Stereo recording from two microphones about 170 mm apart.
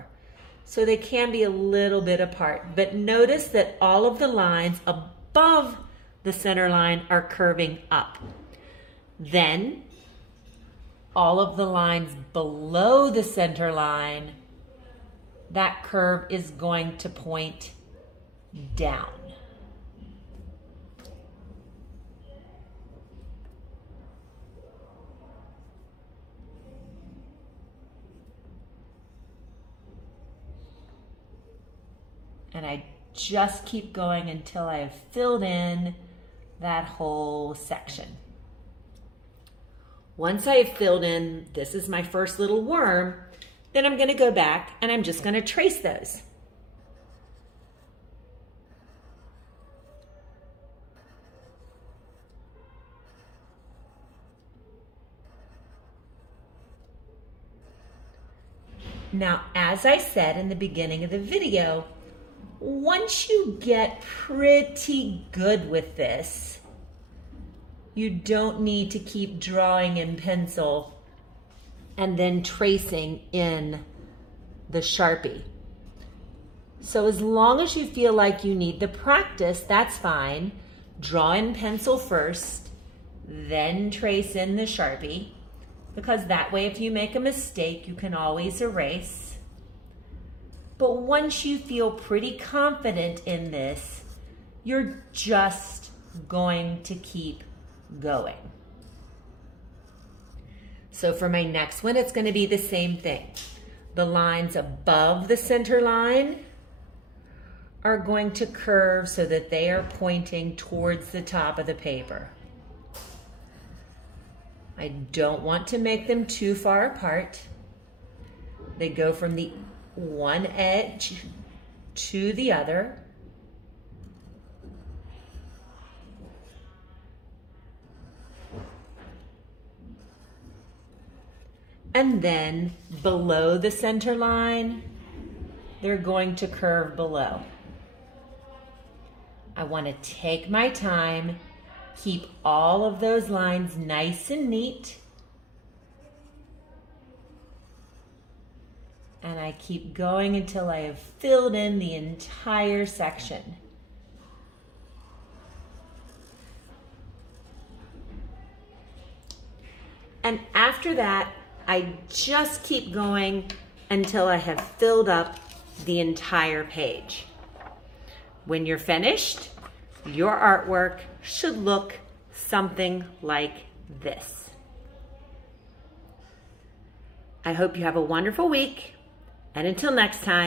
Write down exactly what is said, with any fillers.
So they can be a little bit apart, but notice that all of the lines above the center line are curving up. Then all of the lines below the center line, that curve is going to point down. And I just keep going until I have filled in that whole section. Once I have filled in, this is my first little worm, then I'm going to go back and I'm just going to trace those. Now, as I said in the beginning of the video, once you get pretty good with this, you don't need to keep drawing in pencil and then tracing in the Sharpie. So as long as you feel like you need the practice, that's fine. Draw in pencil first, then trace in the Sharpie, because that way if you make a mistake, you can always erase. But once you feel pretty confident in this, you're just going to keep going. So for my next one, it's going to be the same thing. The lines above the center line are going to curve so that they are pointing towards the top of the paper. I don't want to make them too far apart. They go from the one edge to the other. And then below the center line, they're going to curve below. I want to take my time, keep all of those lines nice and neat. And I keep going until I have filled in the entire section. And after that, I just keep going until I have filled up the entire page. When you're finished, your artwork should look something like this. I hope you have a wonderful week. And until next time.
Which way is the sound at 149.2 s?
40° right (ahead or behind).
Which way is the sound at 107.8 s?
65° right (ahead or behind).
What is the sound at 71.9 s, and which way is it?
A woman's voice, 40° right (ahead or behind).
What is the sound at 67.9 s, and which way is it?
Speech, 65° right (ahead or behind).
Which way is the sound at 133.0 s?
45° right (ahead or behind).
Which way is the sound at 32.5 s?
35° right (ahead or behind).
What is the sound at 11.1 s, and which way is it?
Speech, 35° right (ahead or behind).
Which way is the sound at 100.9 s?
50° right (ahead or behind).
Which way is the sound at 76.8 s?
25° right (ahead or behind).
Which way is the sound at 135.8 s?
40° right (ahead or behind).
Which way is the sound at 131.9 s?
55° right (ahead or behind).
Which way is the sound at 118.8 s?
65° right (ahead or behind).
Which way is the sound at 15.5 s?
30° right (ahead or behind).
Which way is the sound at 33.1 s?
35° right (ahead or behind).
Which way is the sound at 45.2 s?
50° right (ahead or behind).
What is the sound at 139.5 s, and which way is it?
A woman's voice, 40° right (ahead or behind).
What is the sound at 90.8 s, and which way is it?
A woman's voice, 50° right (ahead or behind).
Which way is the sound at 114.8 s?
65° right (ahead or behind).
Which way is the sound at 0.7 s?
60° right (ahead or behind).